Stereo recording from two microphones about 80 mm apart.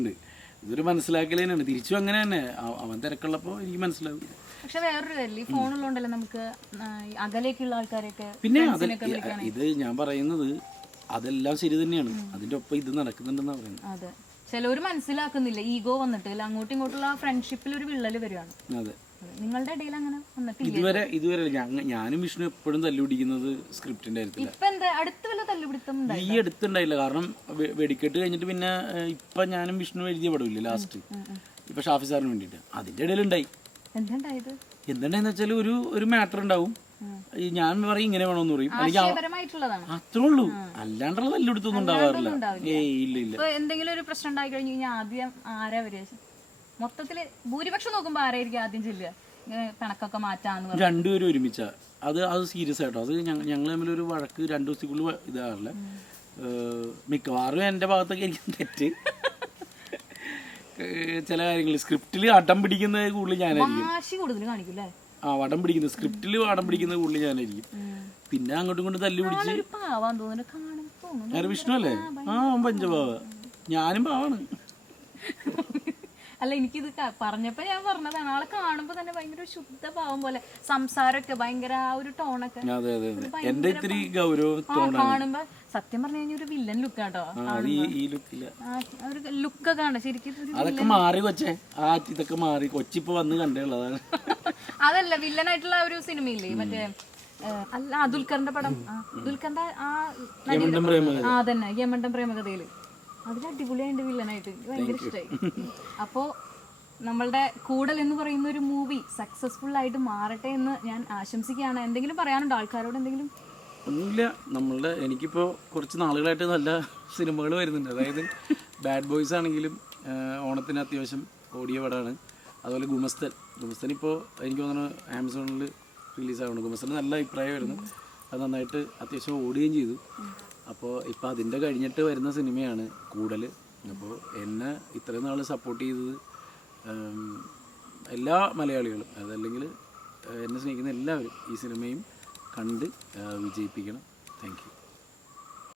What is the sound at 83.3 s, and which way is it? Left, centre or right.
Speech, centre.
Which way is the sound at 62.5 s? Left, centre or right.
Centre.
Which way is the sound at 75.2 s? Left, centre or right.
Centre.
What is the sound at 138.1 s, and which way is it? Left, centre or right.
Speech, centre.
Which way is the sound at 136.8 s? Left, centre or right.
Centre.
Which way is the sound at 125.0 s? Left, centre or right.
Centre.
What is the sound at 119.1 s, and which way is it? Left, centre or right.
Speech, centre.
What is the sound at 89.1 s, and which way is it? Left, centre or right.
Speech, centre.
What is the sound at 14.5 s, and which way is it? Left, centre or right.
Speech, centre.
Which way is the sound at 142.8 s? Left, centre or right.
Centre.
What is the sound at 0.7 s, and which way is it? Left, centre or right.
Speech, centre.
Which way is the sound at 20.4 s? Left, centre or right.
Centre.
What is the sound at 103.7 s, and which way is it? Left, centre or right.
Speech, centre.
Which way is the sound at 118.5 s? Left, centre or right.
Centre.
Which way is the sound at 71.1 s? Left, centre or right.
Centre.